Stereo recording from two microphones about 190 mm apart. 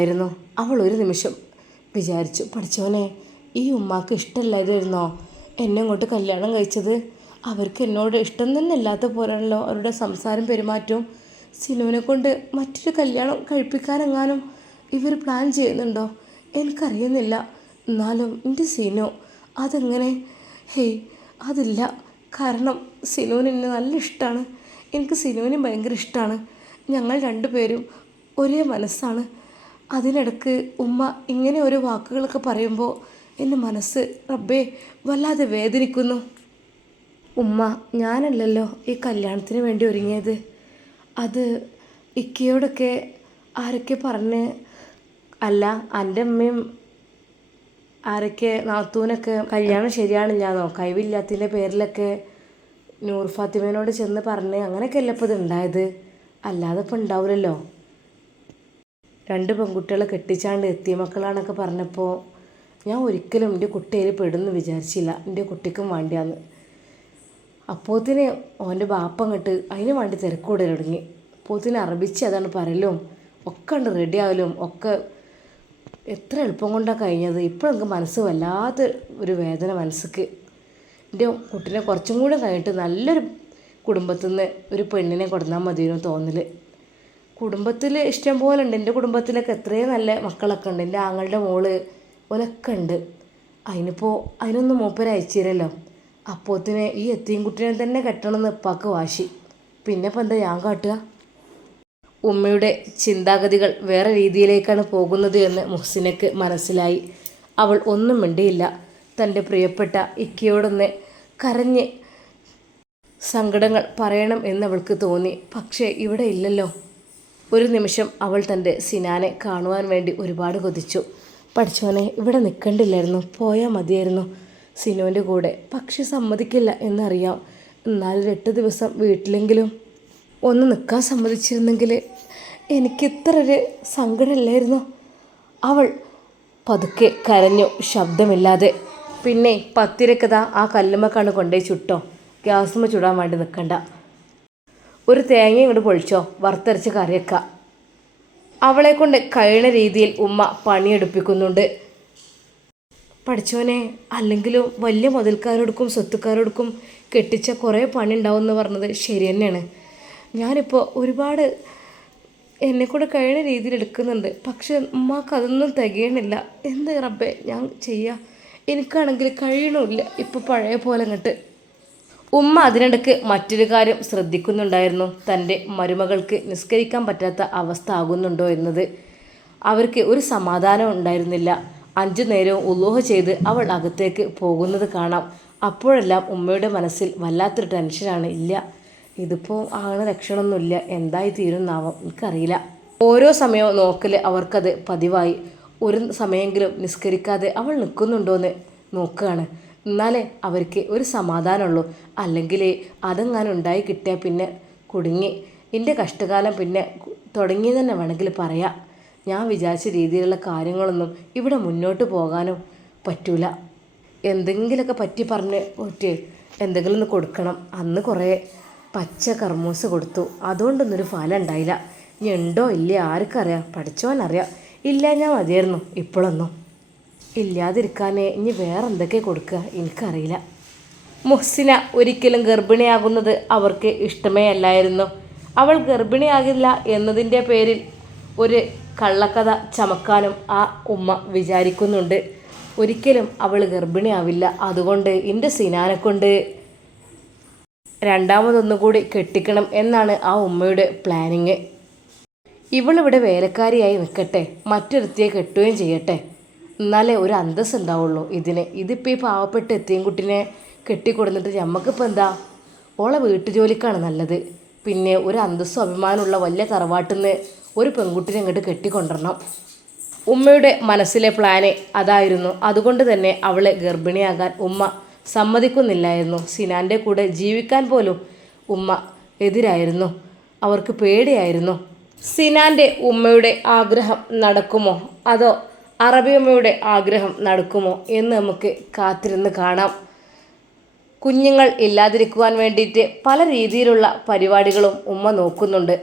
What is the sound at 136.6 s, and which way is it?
A woman's voice, 25° left (ahead or behind).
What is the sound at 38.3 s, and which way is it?
A woman's voice, 15° left (ahead or behind).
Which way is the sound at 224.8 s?
10° right (ahead or behind).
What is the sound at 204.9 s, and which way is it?
A woman's voice, centre (ahead or behind).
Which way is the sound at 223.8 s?
5° left (ahead or behind).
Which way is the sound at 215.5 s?
15° left (ahead or behind).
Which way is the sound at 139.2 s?
10° right (ahead or behind).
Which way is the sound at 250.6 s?
Centre (ahead or behind).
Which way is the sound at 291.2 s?
5° right (ahead or behind).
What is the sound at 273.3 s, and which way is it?
A woman's voice, centre (ahead or behind).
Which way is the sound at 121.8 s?
10° left (ahead or behind).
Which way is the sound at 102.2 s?
10° right (ahead or behind).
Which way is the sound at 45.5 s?
5° left (ahead or behind).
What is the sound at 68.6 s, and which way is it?
A woman's voice, 5° right (ahead or behind).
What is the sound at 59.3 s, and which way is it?
A woman's voice, 10° right (ahead or behind).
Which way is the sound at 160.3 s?
5° right (ahead or behind).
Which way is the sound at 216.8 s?
10° right (ahead or behind).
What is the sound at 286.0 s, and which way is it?
A woman's voice, 5° right (ahead or behind).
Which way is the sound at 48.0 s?
5° left (ahead or behind).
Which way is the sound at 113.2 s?
15° right (ahead or behind).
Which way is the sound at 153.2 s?
10° right (ahead or behind).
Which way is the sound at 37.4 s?
Centre (ahead or behind).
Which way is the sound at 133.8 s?
30° left (ahead or behind).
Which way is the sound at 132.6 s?
10° left (ahead or behind).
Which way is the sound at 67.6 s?
5° right (ahead or behind).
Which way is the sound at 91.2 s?
5° right (ahead or behind).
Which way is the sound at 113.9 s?
5° right (ahead or behind).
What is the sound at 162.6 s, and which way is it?
A woman's voice, 5° right (ahead or behind).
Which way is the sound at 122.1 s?
5° right (ahead or behind).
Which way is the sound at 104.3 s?
10° right (ahead or behind).